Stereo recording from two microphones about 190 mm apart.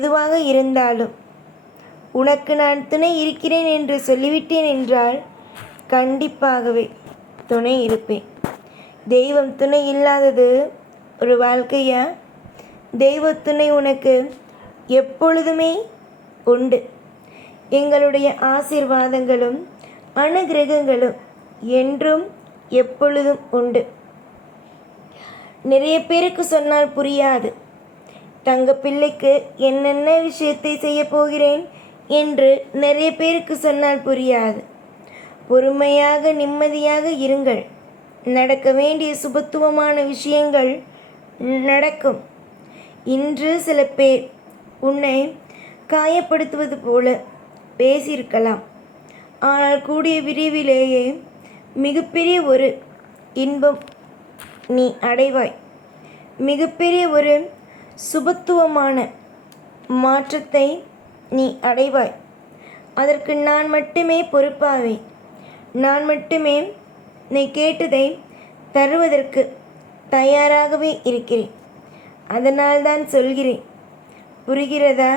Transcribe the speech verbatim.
எதுவாக இருந்தாலும் உனக்கு நான் துணை இருக்கிறேன் என்று சொல்லிவிட்டேன் என்றால் கண்டிப்பாகவே துணை இருப்பேன். தெய்வம் துணை இல்லாதது ஒரு வாழ்க்கையா? தெய்வ துணை உனக்கு எப்பொழுதுமே உண்டு. எங்களுடைய ஆசீர்வாதங்களும் அனுகிரகங்களும் என்றும் எப்பொழுதும் உண்டு. நிறைய பேருக்கு சொன்னால் புரியாது. தங்க பிள்ளைக்கு என்னென்ன விஷயத்தை செய்ய போகிறேன் என்று நிறைய பேருக்கு சொன்னால் புரியாது. பொறுமையாக நிம்மதியாக இருங்கள். நடக்க வேண்டிய சுபத்துவமான விஷயங்கள் நடக்கும். இன்று சில பேர் உன்னை காயப்படுத்துவது போல பேசியிருக்கலாம். ஆனால் கூடிய விரைவிலேயே மிகப்பெரிய ஒரு இன்பம் நீ அடைவாய். மிகப்பெரிய ஒரு சுபத்துவமான மாற்றத்தை நீ அடைவாய். அதற்கு நான் மட்டுமே பொறுப்பாவேன். நான் மட்டுமே நீ கேட்டதை தருவதற்கு தயாராகவே இருக்கிறேன். அதனால்தான் சொல்கிறேன். புரிகிறதா?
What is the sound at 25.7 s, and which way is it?
Speech, 40° left (ahead or behind).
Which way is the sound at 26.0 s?
25° left (ahead or behind).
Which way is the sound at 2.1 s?
20° left (ahead or behind).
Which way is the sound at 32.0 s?
20° left (ahead or behind).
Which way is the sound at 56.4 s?
30° left (ahead or behind).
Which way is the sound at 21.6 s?
35° left (ahead or behind).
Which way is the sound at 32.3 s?
30° left (ahead or behind).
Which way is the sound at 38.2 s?
25° left (ahead or behind).